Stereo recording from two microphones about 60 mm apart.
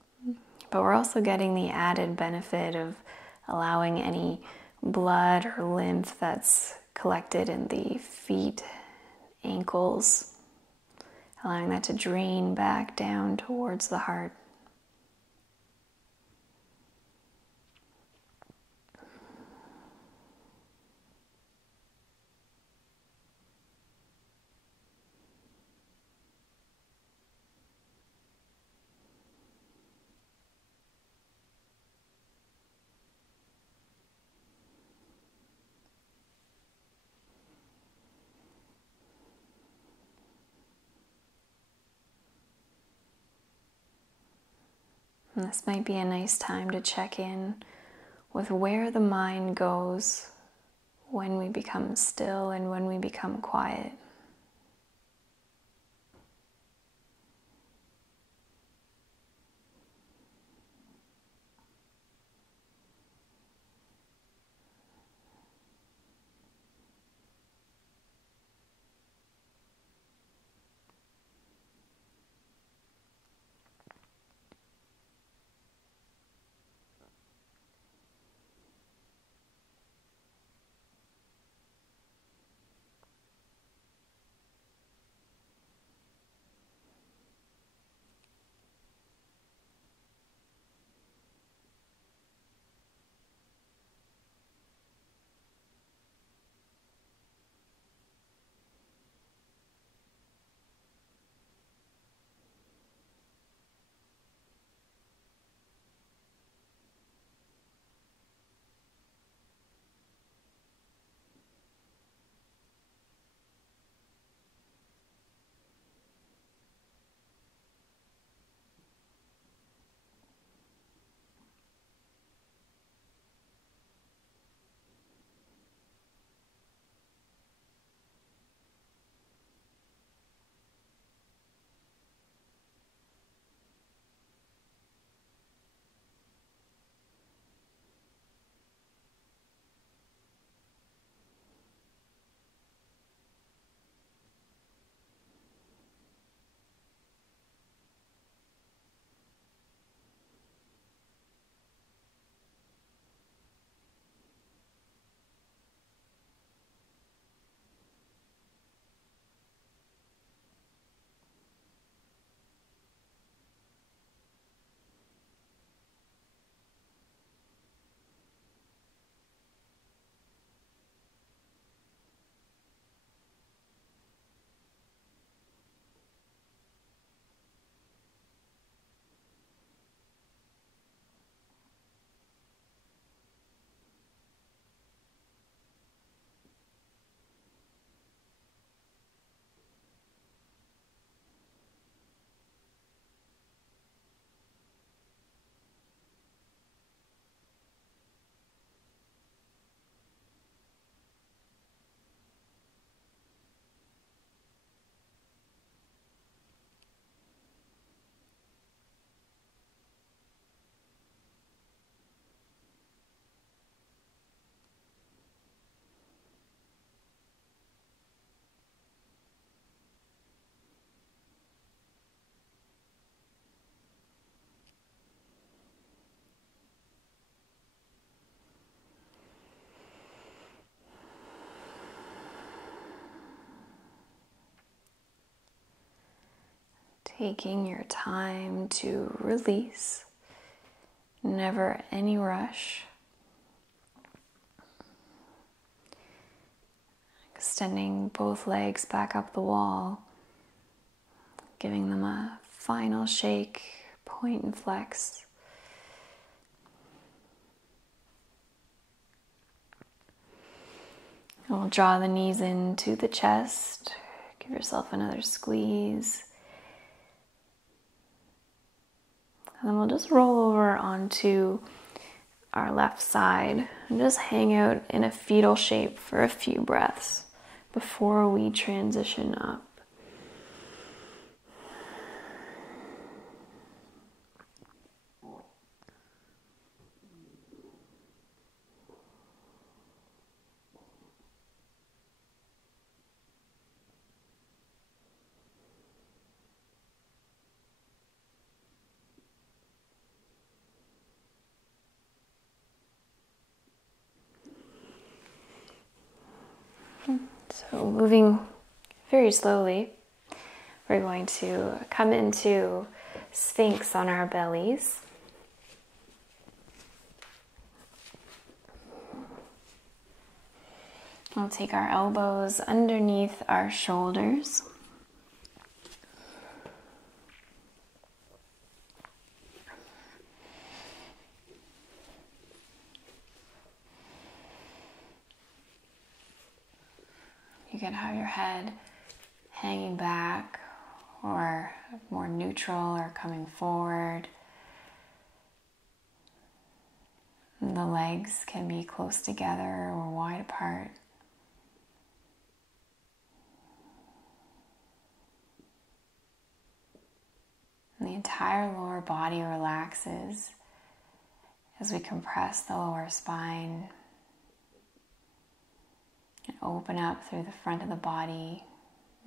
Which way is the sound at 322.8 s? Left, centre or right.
Centre.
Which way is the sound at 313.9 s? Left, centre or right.
Right.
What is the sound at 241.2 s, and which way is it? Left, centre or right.
Speech, centre.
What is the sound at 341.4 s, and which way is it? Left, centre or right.
Speech, right.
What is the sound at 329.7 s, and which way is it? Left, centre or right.
Dog, centre.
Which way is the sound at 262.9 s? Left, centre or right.
Centre.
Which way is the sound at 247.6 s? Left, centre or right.
Centre.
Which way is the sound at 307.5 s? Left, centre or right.
Centre.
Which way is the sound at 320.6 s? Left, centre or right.
Centre.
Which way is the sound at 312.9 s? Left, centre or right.
Right.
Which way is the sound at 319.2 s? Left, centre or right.
Centre.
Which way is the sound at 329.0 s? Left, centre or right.
Centre.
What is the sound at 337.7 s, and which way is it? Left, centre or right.
Speech, right.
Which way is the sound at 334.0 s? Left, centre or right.
Centre.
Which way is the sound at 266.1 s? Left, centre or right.
Centre.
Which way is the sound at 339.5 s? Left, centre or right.
Right.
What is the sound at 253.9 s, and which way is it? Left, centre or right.
Whispering, centre.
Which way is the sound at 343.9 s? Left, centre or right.
Right.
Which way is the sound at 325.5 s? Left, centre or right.
Centre.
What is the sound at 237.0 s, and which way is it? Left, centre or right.
Speech, centre.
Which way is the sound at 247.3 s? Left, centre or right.
Centre.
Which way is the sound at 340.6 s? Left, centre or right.
Centre.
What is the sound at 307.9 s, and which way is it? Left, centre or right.
Speech, left.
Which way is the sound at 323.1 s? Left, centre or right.
Centre.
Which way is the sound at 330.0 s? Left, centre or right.
Centre.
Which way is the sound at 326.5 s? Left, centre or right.
Centre.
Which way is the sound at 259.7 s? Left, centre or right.
Right.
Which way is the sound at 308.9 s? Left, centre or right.
Centre.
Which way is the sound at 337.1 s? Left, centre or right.
Centre.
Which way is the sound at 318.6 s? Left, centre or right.
Right.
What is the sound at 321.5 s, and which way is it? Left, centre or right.
Speech, right.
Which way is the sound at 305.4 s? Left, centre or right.
Centre.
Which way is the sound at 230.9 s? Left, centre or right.
Centre.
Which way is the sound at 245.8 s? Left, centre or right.
Centre.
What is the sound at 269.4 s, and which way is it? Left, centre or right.
Speech, centre.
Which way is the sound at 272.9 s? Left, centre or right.
Centre.